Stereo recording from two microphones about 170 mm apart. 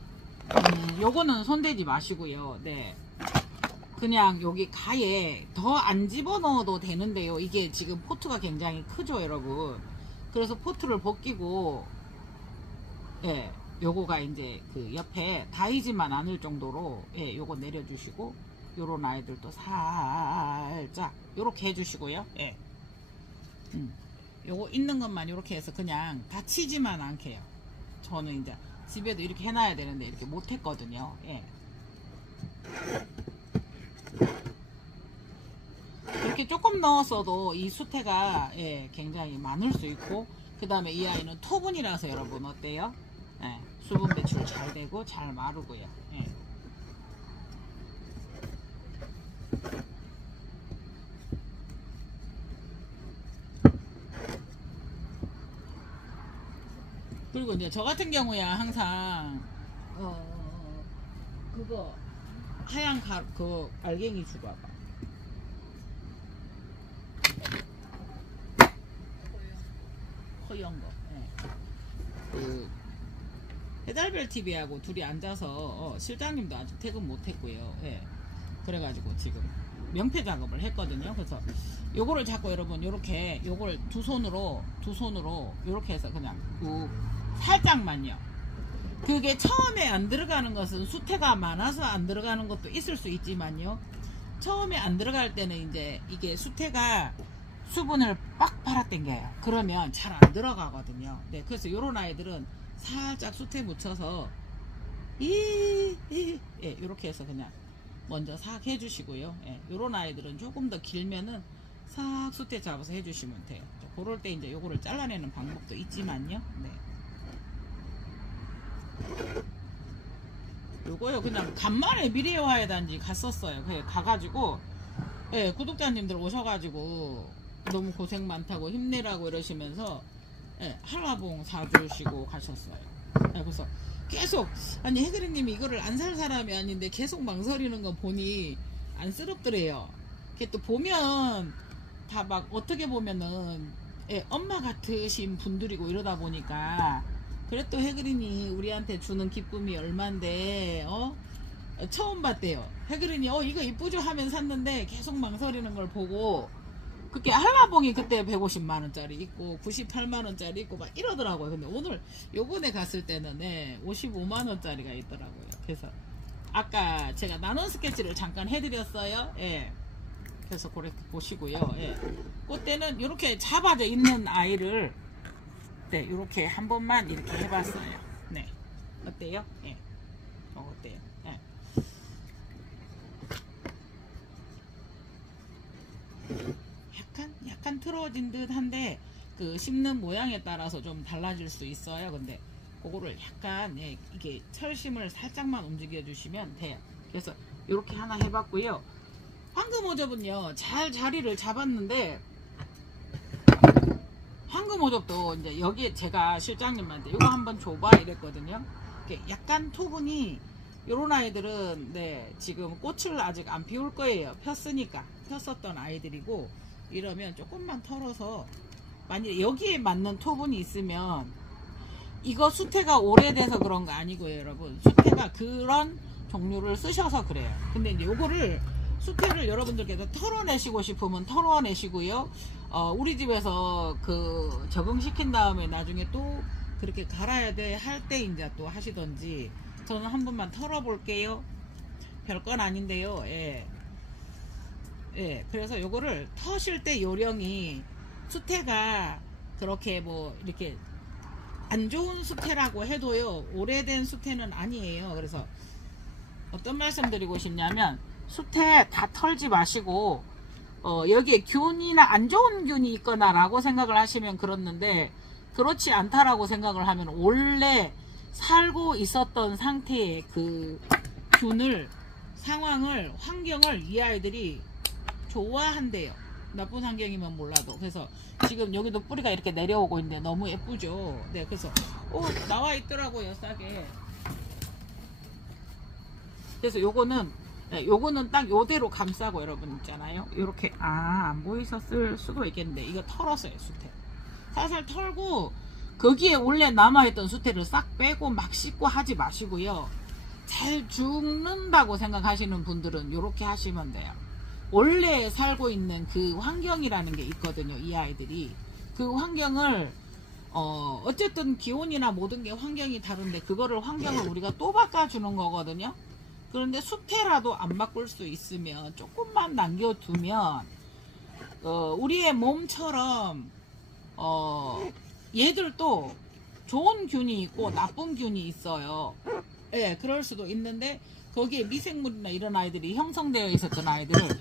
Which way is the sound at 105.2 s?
45° left (ahead or behind).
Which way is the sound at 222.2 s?
35° left (ahead or behind).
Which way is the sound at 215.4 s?
40° left (ahead or behind).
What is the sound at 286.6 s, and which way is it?
Speech, 30° left (ahead or behind).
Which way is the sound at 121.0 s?
45° left (ahead or behind).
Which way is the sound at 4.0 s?
35° left (ahead or behind).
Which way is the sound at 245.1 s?
40° left (ahead or behind).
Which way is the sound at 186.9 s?
45° left (ahead or behind).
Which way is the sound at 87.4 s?
40° left (ahead or behind).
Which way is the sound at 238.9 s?
45° left (ahead or behind).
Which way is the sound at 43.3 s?
30° left (ahead or behind).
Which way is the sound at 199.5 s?
40° left (ahead or behind).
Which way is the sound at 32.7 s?
Centre (ahead or behind).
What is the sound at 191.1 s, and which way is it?
Speech, 45° left (ahead or behind).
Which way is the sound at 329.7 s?
45° left (ahead or behind).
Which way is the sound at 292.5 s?
35° left (ahead or behind).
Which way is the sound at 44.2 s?
35° left (ahead or behind).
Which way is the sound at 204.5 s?
40° left (ahead or behind).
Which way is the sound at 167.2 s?
45° left (ahead or behind).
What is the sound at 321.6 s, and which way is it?
Speech, 35° left (ahead or behind).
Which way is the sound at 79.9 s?
40° left (ahead or behind).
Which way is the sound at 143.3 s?
45° left (ahead or behind).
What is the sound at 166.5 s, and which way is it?
Speech, 45° left (ahead or behind).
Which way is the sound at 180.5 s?
40° left (ahead or behind).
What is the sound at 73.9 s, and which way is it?
A woman's voice, 45° left (ahead or behind).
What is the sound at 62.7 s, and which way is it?
Speech, 45° left (ahead or behind).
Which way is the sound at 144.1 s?
45° left (ahead or behind).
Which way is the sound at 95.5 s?
45° left (ahead or behind).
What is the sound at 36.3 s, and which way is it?
Speech, 35° left (ahead or behind).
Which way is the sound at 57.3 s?
45° left (ahead or behind).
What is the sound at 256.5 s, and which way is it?
Speech, 40° left (ahead or behind).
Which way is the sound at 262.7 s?
30° left (ahead or behind).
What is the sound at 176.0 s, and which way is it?
A man's voice, 25° left (ahead or behind).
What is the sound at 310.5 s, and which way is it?
Speech, 30° left (ahead or behind).